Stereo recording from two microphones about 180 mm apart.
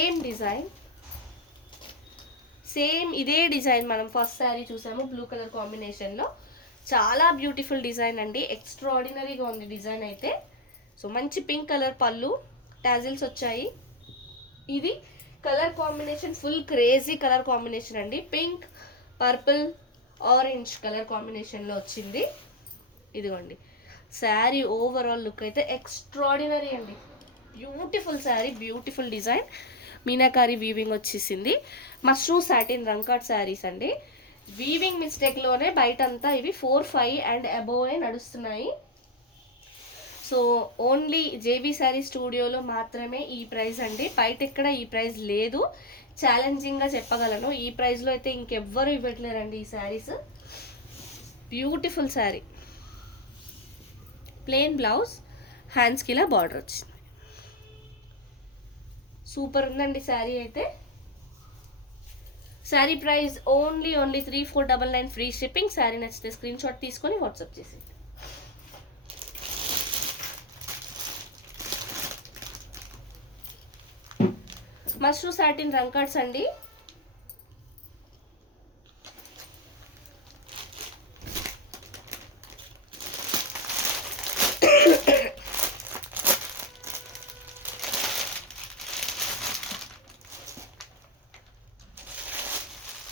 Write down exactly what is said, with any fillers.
Same design same ఇదే design మనం first sari చూసాము బ్లూ కలర్ కాంబినేషన్లో. చాలా బ్యూటిఫుల్ డిజైన్ అండి, ఎక్స్ట్రాడినరీగా ఉంది డిజైన్ అయితే. సో మంచి పింక్ కలర్ పళ్ళు, టాజిల్స్ వచ్చాయి. ఇది colour combination full crazy colour combination అండి, పింక్ పర్పుల్ ఆరెంజ్ కలర్ కాంబినేషన్లో వచ్చింది. ఇదిగోండి శారీ ఓవరాల్ లుక్ అయితే ఎక్స్ట్రాడినరీ అండి, beautiful sari, beautiful design. Meenakari weaving వచ్చేసింది. మష్రూ సాటిన్ రంకాట్ శారీస్ అండి. వీవింగ్ మిస్టేక్లోనే బయట అంతా ఇవి ఫోర్ ఫైవ్ అండ్ అబోవ్ నడుస్తున్నాయి. సో ఓన్లీ జేబీ శారీ స్టూడియోలో మాత్రమే ఈ ప్రైస్ అండి, బయట ఎక్కడ ఈ ప్రైస్ లేదు. ఛాలెంజింగ్గా చెప్పగలను, ఈ ప్రైస్లో అయితే ఇంకెవ్వరూ ఇవ్వట్లేరండి ఈ saris. Beautiful sari, plain blouse, హ్యాండ్స్కి ఇలా బార్డర్ వచ్చింది. సూపర్ ఉందండి శారీ అయితే. Sari price only only three four double nine free shipping. Sari నచ్చితే స్క్రీన్ షాట్ తీసుకొని వాట్సాప్ చేసేయండి. మష్రూ సాటిన్ రంకాట్స్ అండి.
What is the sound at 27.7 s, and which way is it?
A woman's voice, 50° left (ahead or behind).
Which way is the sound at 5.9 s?
55° left (ahead or behind).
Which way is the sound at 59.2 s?
55° left (ahead or behind).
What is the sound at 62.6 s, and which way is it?
A woman's voice, 65° left (ahead or behind).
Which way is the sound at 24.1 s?
60° left (ahead or behind).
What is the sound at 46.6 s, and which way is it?
A woman's voice, 65° left (ahead or behind).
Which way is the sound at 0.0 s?
60° left (ahead or behind).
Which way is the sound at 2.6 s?
55° left (ahead or behind).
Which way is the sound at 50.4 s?
60° left (ahead or behind).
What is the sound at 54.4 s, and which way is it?
A woman's voice, 60° left (ahead or behind).